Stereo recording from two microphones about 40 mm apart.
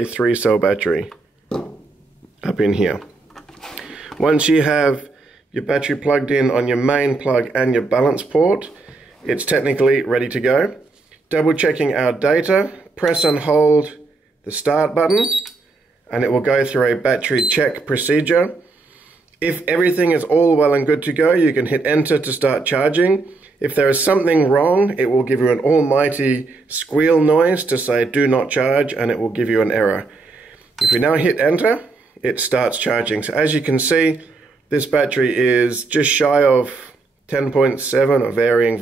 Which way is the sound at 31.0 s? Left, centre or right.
Right.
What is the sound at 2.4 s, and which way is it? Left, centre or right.
Speech, centre.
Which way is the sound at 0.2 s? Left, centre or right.
Left.